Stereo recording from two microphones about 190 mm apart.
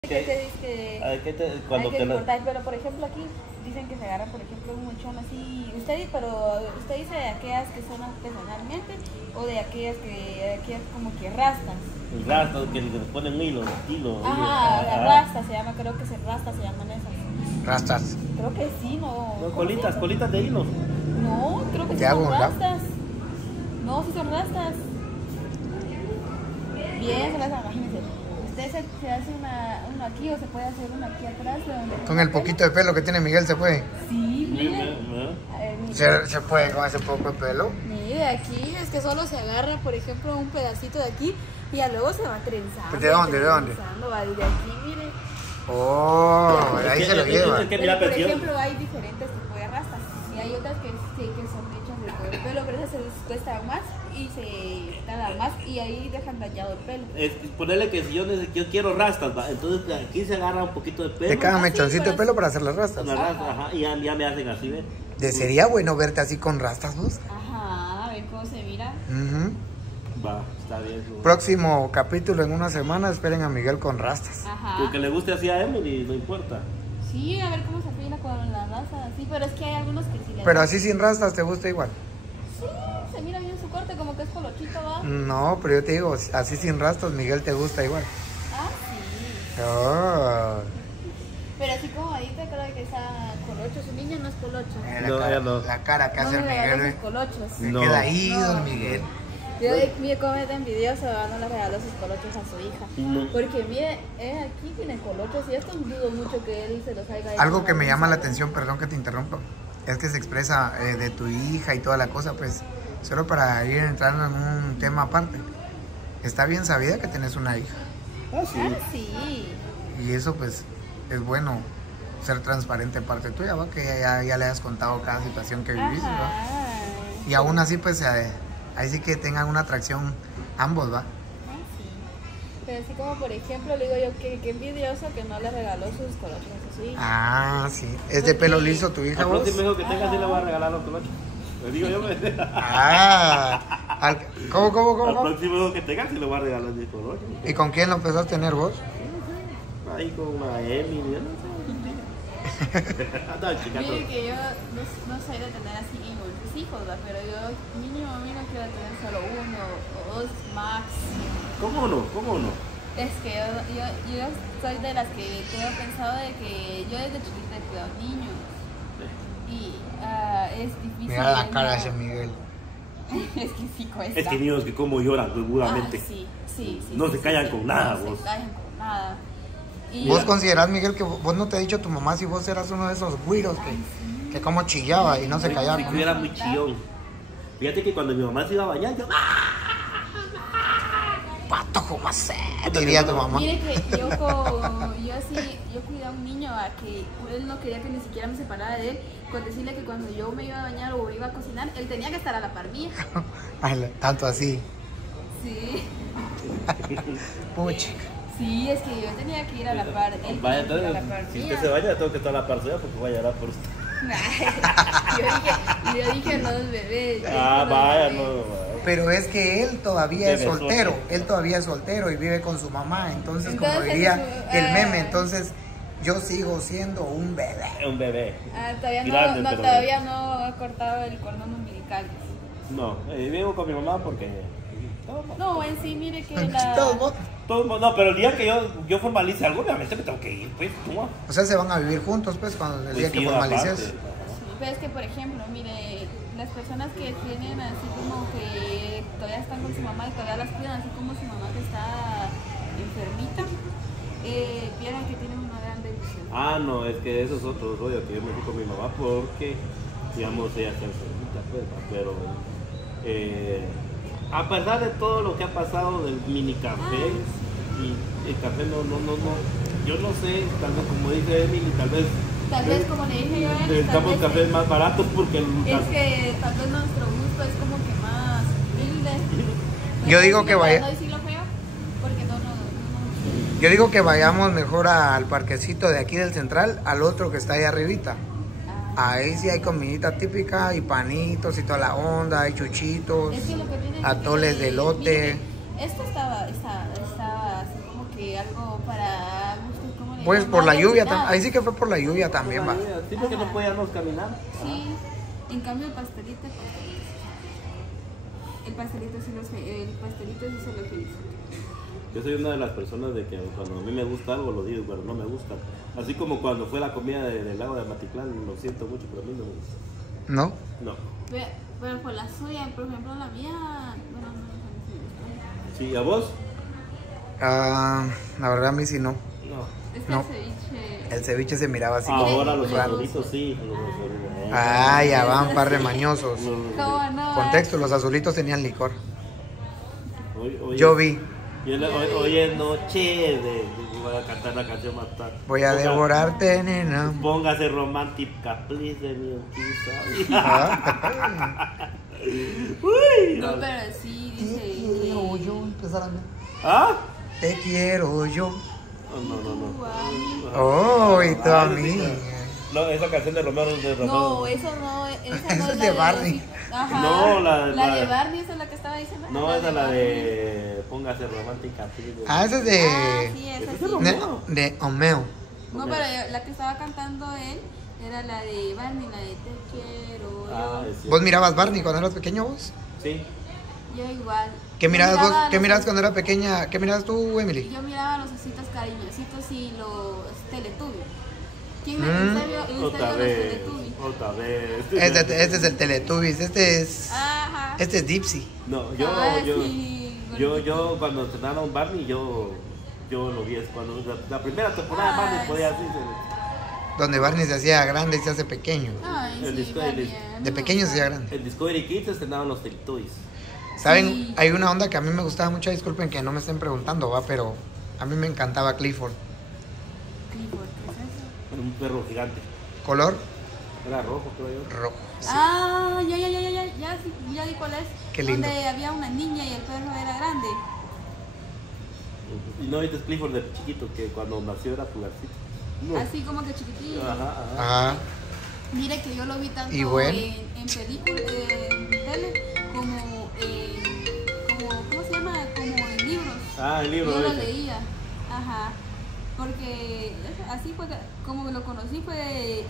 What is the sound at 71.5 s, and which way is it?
Speech, 10° right (ahead or behind).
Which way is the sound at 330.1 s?
5° right (ahead or behind).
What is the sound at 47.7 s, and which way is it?
A woman's voice, 5° right (ahead or behind).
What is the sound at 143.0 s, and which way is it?
A man's voice, 5° right (ahead or behind).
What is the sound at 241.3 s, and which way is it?
A man's voice, 20° right (ahead or behind).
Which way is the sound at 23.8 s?
5° right (ahead or behind).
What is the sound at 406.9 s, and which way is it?
A man's voice, centre (ahead or behind).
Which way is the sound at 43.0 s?
15° right (ahead or behind).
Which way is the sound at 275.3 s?
5° right (ahead or behind).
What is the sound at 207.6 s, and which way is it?
A woman's voice, 5° right (ahead or behind).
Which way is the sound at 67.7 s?
Centre (ahead or behind).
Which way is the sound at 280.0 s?
5° right (ahead or behind).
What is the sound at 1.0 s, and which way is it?
Speech, 5° right (ahead or behind).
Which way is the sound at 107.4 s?
20° right (ahead or behind).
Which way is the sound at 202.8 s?
5° right (ahead or behind).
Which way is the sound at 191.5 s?
5° right (ahead or behind).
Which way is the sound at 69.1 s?
15° right (ahead or behind).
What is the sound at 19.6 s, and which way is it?
Speech, 10° right (ahead or behind).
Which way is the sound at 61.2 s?
15° right (ahead or behind).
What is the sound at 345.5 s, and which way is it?
A man's voice, 5° right (ahead or behind).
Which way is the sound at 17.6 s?
15° right (ahead or behind).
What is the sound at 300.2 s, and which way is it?
A man's voice, 5° right (ahead or behind).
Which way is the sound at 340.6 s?
10° right (ahead or behind).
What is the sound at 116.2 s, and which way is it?
A man's voice, 20° right (ahead or behind).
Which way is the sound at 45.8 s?
15° right (ahead or behind).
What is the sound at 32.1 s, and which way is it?
Speech, 20° right (ahead or behind).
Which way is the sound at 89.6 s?
15° right (ahead or behind).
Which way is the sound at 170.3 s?
Centre (ahead or behind).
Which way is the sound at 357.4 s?
15° right (ahead or behind).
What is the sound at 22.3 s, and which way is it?
Speech, 5° right (ahead or behind).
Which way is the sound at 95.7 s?
20° right (ahead or behind).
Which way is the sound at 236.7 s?
20° right (ahead or behind).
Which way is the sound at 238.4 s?
5° right (ahead or behind).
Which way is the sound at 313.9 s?
10° right (ahead or behind).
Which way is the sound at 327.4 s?
10° right (ahead or behind).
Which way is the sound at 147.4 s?
5° right (ahead or behind).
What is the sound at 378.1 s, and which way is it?
A man's voice, centre (ahead or behind).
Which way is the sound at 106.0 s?
5° right (ahead or behind).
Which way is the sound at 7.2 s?
Centre (ahead or behind).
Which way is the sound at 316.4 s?
10° right (ahead or behind).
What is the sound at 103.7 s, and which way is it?
A woman's voice, centre (ahead or behind).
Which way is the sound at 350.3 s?
5° right (ahead or behind).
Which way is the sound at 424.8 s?
Centre (ahead or behind).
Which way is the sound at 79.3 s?
Centre (ahead or behind).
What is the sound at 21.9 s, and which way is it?
Speech, 15° right (ahead or behind).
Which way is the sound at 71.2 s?
15° right (ahead or behind).